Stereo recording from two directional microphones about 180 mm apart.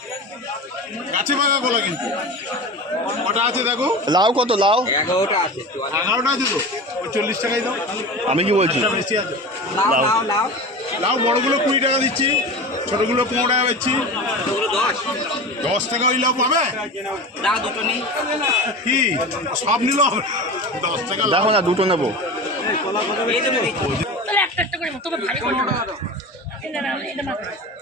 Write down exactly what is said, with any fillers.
গাছে পাকা কলা কিন্তু কটা আছে দেখো। লাউ কত? লাউ এগারোটা আছে। এগারোটা আছে তো ওই চল্লিশ টাকাই দাও। আমি কি বলছি বেশি আছে। লাউ লাউ লাউ লাউ বড়গুলো কুড়ি টাকা দিচ্ছি, ছোটগুলো পনেরো টাকা দিচ্ছি। দশ দশ টাকা ওই লাউ পাবে না? দুটো নেই কি সব নিল দশ টাকা। দেখো না দুটো নেবো। একটা একটা করে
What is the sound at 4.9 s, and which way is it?
Speech, 30° left (ahead or behind).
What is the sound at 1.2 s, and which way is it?
A man's voice, 50° right (ahead or behind).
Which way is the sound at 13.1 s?
35° right (ahead or behind).